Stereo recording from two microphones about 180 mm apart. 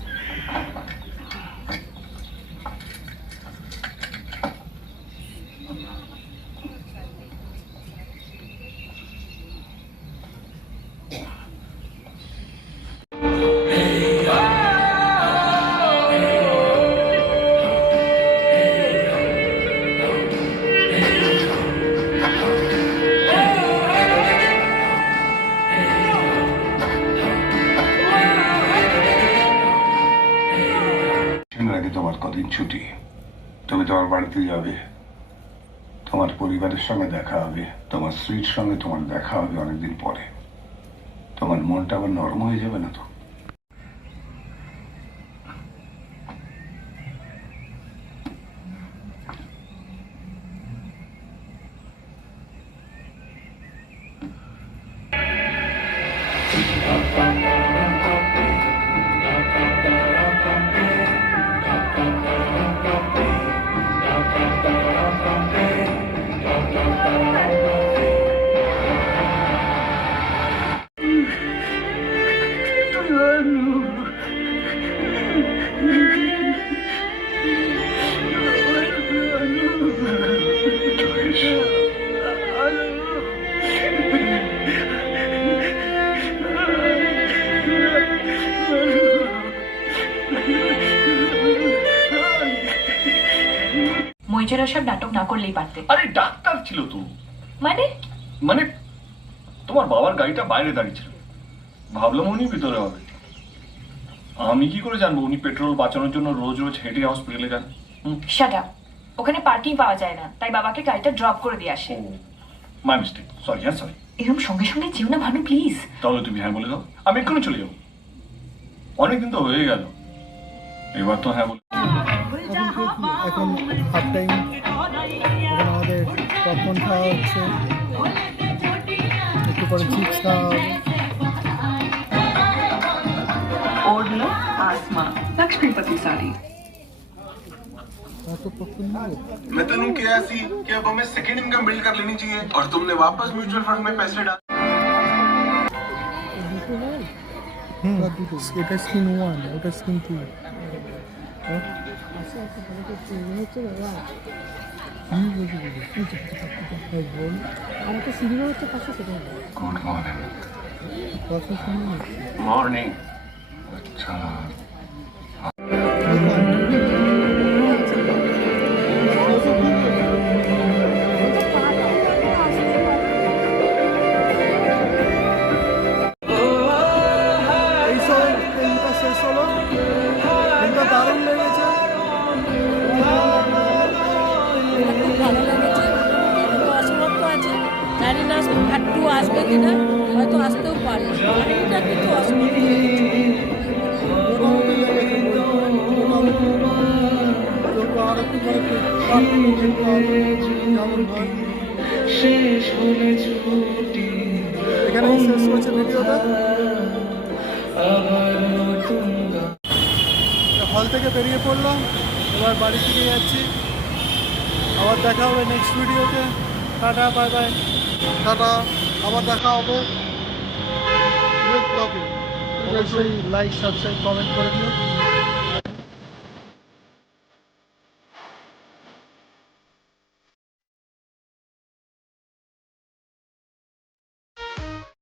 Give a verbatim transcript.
তোমার কদিন ছুটি, তুমি তোমার বাড়িতে যাবে, তোমার পরিবারের সঙ্গে দেখা হবে, তোমার স্ত্রীর সঙ্গে তোমার দেখা হবে অনেকদিন পরে। তোমার মনটা আবার নরম হয়ে যাবে না তো? মইজেরা সব নাটক না করলেই পারতে। আরে ডাক্তার ছিল তো। মানে মানে তোমার বাবার গাড়িটা বাইরে দাঁড়িয়ে ছিল, ভাবলাম উনি ভিতরে হবে। আমি কি করে জানবো উনি পেট্রোল বাঁচানোর জন্য রোজ রোজ হেঁটে হসপিটালে যান? Shut up. ওখানে পার্কিং পাওয়া যায় না, তাই বাবাকে গাড়িটা ড্রপ করে দিয়ে আসে। My mistake, sorry. হ্যাঁ সরি। এরকম সঙ্গে সঙ্গে যেও না ভানু, প্লিজ। তাহলে তুমি হ্যাঁ বলে দাও, আমি এক্ষুনি চলে যাবো। অনেকদিন তো হয়ে গেল, এবার তো হ্যাঁ বলে। এখন হাফ টাইম, এখন আমাদের পপকর্ন খাওয়া হচ্ছে, একটু পরে চিপস খাওয়া হবে। ওড়লো आसमां लक्ष्मीपति साड़ी। मैं तो नहीं किया सी कि अब हमें सेकंड इनकम बिल्ड कर लेनी चाहिए और तुमने वापस म्यूचुअल फंड में पैसे डाल। हम्म এটা স্কিন ওয়ান, ওটা স্কিন টু। মর্নিং। আচ্ছা জানি না হাট্টু আসবে কিনা, হয়তো আসতেও পারে। এটা কিন্তু অসুবিধা এখানে শেষ হচ্ছে ভিডিওটা। হল থেকে বেরিয়ে পড়লাম, এবার বাড়ি থেকে যাচ্ছি। আবার দেখা হবে নেক্সট ভিডিওতে। Tata, bye bye, tata. আবার দেখা হবে। অবশ্যই লাইক, সাবস্ক্রাইব, কমেন্ট করে দিও।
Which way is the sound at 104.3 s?
Centre (ahead or behind).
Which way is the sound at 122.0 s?
10° right (ahead or behind).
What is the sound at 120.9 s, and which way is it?
Speech, centre (ahead or behind).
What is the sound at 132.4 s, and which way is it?
Music, 25° left (ahead or behind).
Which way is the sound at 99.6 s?
Centre (ahead or behind).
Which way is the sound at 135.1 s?
50° right (ahead or behind).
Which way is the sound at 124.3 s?
25° right (ahead or behind).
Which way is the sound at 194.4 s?
10° right (ahead or behind).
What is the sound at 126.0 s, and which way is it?
Music, 40° right (ahead or behind).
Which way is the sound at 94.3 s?
Centre (ahead or behind).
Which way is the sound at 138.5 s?
55° left (ahead or behind).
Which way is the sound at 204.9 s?
15° left (ahead or behind).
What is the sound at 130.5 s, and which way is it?
Music, 30° right (ahead or behind).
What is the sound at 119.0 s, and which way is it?
A man's voice, centre (ahead or behind).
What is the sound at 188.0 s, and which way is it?
Music, centre (ahead or behind).